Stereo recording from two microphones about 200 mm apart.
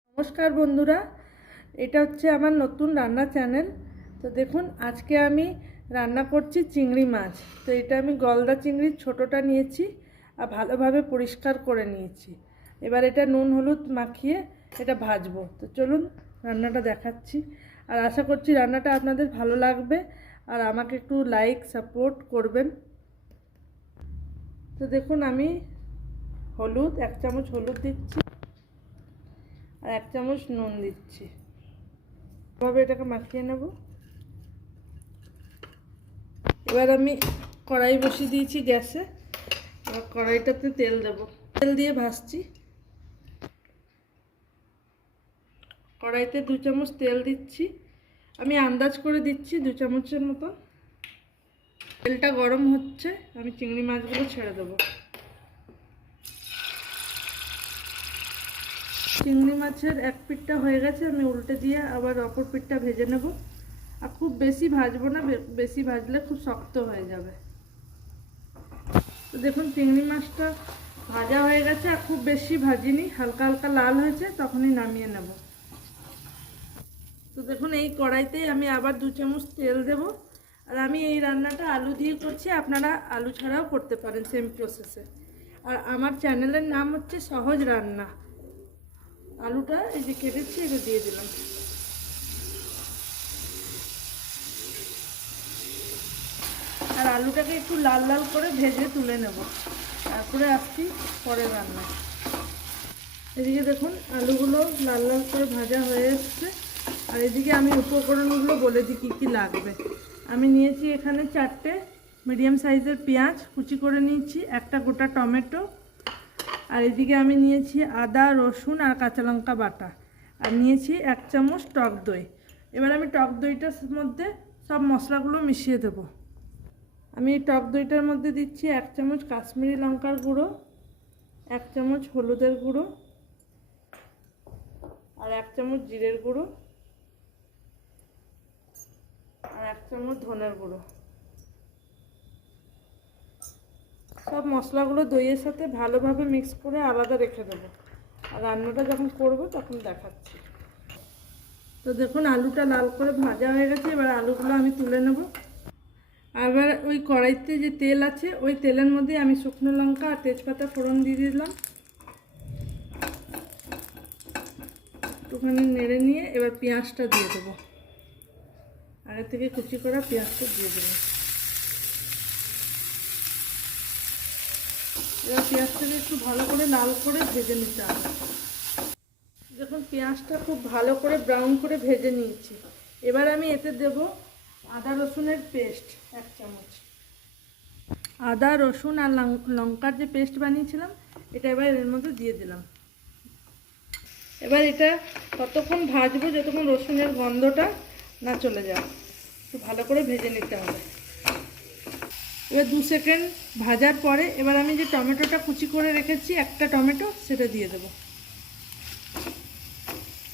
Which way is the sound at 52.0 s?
60° right (ahead or behind).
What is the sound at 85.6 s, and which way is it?
Speech, 65° right (ahead or behind).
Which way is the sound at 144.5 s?
65° right (ahead or behind).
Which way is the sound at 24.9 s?
55° right (ahead or behind).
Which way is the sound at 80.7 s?
60° right (ahead or behind).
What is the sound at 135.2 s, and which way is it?
A woman's voice, 70° right (ahead or behind).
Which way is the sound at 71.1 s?
65° right (ahead or behind).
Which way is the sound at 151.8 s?
55° right (ahead or behind).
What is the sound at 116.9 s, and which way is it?
A woman's voice, 70° right (ahead or behind).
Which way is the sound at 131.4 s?
65° right (ahead or behind).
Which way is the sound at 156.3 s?
55° right (ahead or behind).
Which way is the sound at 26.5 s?
55° right (ahead or behind).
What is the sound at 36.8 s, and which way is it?
A woman's voice, 25° right (ahead or behind).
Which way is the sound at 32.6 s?
60° right (ahead or behind).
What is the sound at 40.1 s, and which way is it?
A woman's voice, 50° right (ahead or behind).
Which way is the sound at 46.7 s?
60° right (ahead or behind).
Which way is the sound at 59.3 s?
60° right (ahead or behind).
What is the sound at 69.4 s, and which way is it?
A woman's voice, 60° right (ahead or behind).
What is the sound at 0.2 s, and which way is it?
A woman's voice, 50° right (ahead or behind).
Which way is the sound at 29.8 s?
50° right (ahead or behind).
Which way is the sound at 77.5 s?
60° right (ahead or behind).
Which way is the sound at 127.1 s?
65° right (ahead or behind).